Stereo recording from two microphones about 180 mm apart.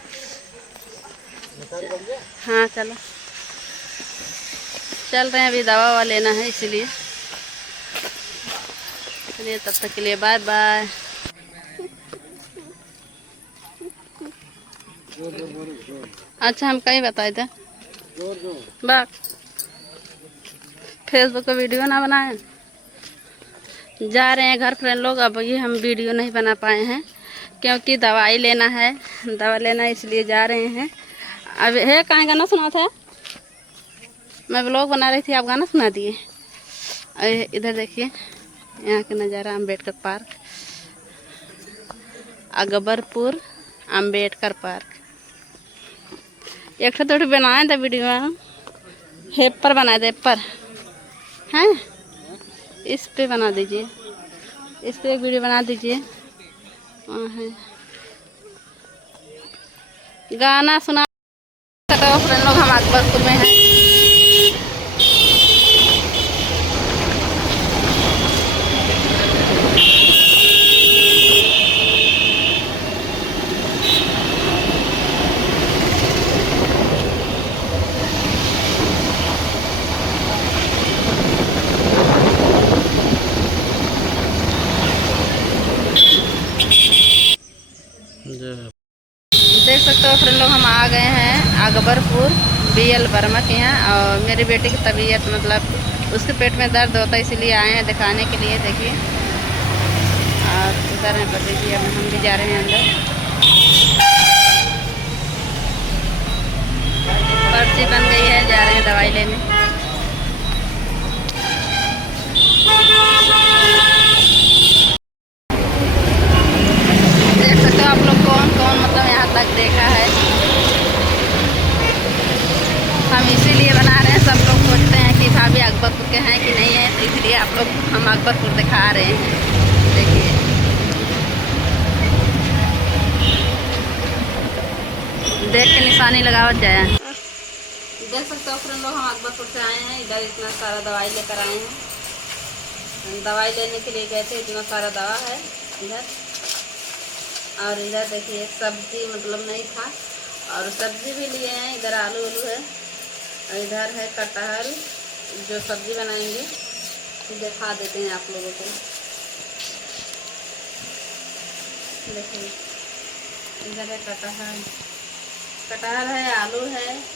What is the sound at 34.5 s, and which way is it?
Speech, 10° left (ahead or behind).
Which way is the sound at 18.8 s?
15° left (ahead or behind).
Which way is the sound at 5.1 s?
Centre (ahead or behind).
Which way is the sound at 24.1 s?
Centre (ahead or behind).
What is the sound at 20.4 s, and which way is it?
Speech, 10° left (ahead or behind).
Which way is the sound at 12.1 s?
25° right (ahead or behind).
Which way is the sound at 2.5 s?
5° left (ahead or behind).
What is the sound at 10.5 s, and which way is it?
Speech, centre (ahead or behind).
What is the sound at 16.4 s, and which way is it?
Speech, centre (ahead or behind).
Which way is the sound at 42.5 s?
5° left (ahead or behind).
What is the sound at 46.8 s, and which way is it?
Speech, 10° left (ahead or behind).